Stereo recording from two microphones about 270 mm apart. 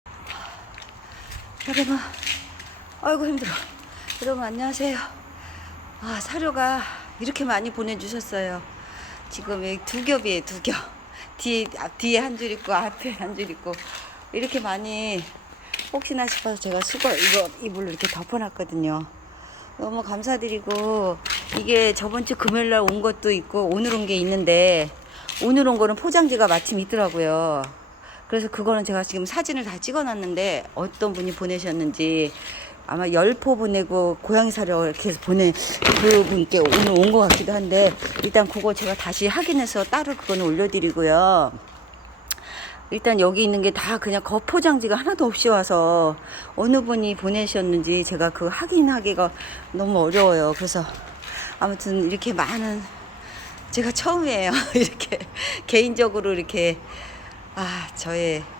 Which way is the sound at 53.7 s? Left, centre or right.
Centre.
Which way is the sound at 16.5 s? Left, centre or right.
Centre.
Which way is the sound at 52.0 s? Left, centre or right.
Centre.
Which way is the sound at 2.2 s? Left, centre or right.
Left.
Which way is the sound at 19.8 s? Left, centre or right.
Centre.